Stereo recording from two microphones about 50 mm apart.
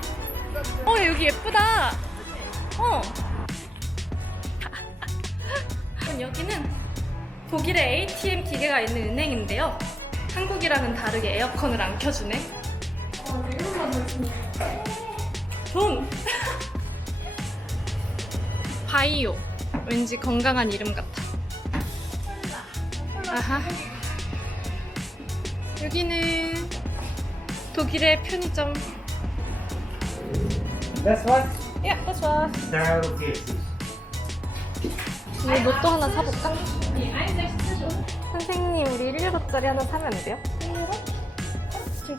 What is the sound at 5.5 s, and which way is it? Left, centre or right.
Music, centre.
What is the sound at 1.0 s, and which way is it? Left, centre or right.
Speech, left.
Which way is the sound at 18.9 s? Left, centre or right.
Centre.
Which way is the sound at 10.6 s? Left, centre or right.
Centre.